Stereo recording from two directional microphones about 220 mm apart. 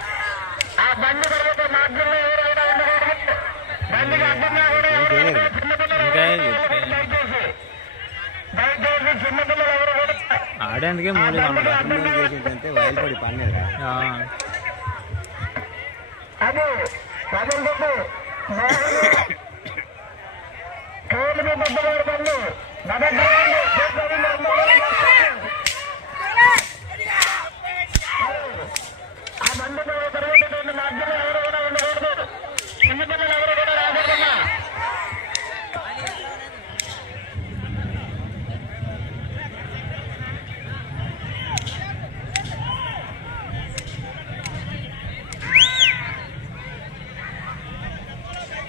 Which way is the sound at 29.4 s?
10° right (ahead or behind).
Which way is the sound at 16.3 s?
15° right (ahead or behind).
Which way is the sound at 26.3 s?
10° right (ahead or behind).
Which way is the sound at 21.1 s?
10° right (ahead or behind).